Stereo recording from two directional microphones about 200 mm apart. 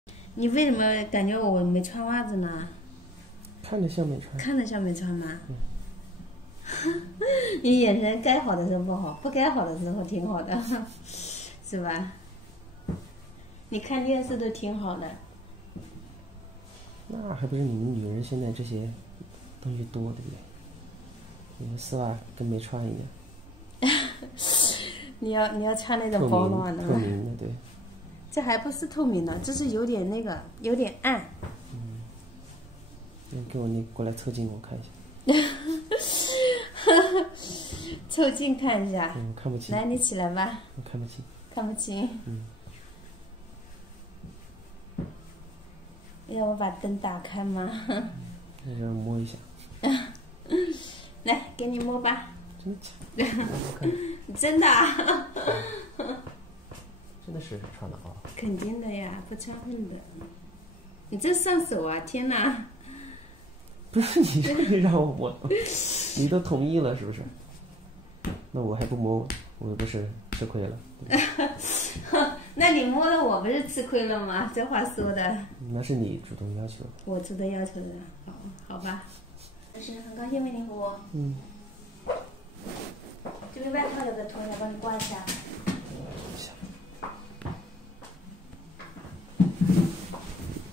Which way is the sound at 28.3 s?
15° left (ahead or behind).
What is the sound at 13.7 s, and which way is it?
A woman's voice, 35° left (ahead or behind).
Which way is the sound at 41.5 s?
20° left (ahead or behind).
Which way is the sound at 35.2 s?
25° left (ahead or behind).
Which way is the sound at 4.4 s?
40° left (ahead or behind).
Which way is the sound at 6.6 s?
35° left (ahead or behind).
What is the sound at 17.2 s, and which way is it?
Speech, 30° right (ahead or behind).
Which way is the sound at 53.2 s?
35° left (ahead or behind).